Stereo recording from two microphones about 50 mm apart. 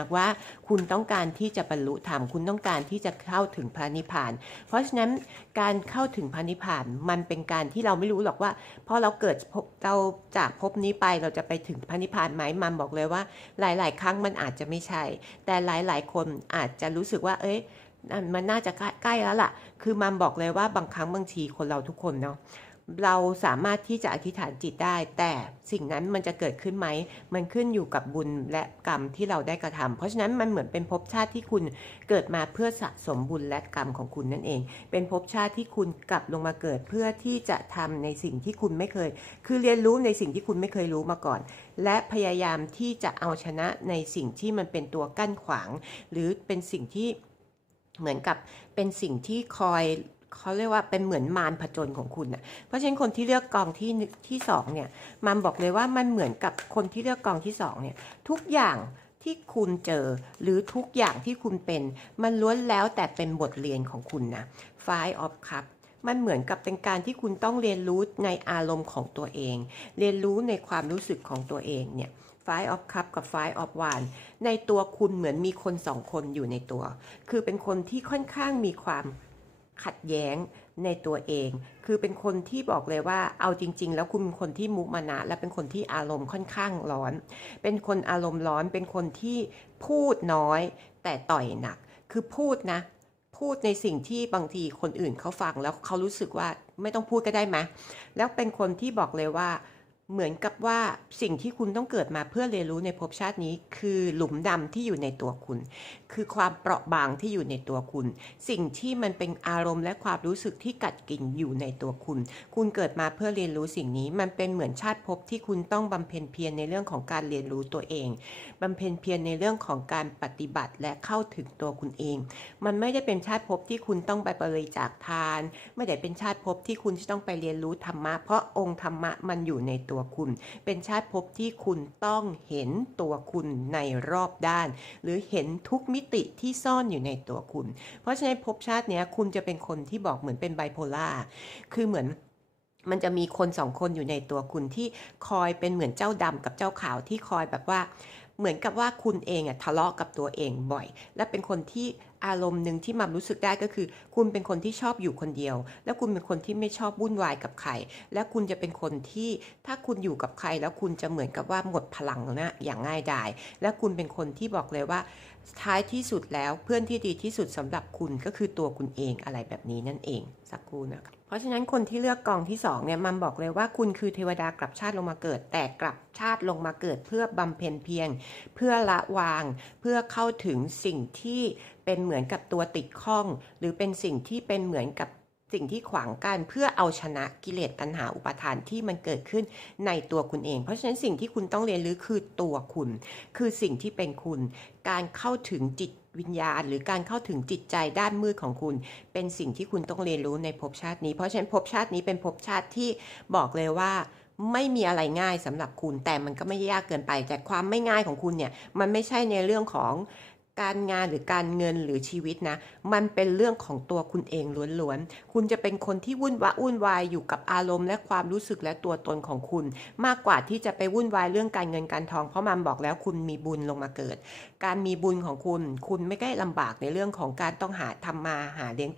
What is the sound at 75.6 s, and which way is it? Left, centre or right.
Speech, centre.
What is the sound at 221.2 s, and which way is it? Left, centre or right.
A woman's voice, left.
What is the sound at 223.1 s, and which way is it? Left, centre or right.
Speech, centre.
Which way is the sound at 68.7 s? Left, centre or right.
Left.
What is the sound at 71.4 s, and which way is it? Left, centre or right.
A woman's voice, left.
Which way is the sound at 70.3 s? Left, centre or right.
Centre.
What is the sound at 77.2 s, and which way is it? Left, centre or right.
A woman's voice, left.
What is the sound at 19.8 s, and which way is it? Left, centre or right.
Speech, centre.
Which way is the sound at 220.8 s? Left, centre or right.
Centre.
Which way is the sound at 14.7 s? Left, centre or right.
Centre.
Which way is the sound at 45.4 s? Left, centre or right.
Centre.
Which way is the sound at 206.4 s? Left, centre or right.
Centre.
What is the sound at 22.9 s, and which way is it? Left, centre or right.
A woman's voice, left.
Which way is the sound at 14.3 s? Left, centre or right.
Centre.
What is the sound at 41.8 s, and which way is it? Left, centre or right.
A woman's voice, left.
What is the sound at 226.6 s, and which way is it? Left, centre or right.
Speech, centre.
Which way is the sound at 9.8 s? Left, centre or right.
Centre.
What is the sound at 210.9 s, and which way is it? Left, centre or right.
A woman's voice, left.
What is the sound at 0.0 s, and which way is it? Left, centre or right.
Speech, left.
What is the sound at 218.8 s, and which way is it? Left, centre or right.
A woman's voice, left.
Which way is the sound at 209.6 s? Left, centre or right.
Left.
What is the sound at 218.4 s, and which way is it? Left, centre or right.
Speech, centre.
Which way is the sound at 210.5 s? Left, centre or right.
Centre.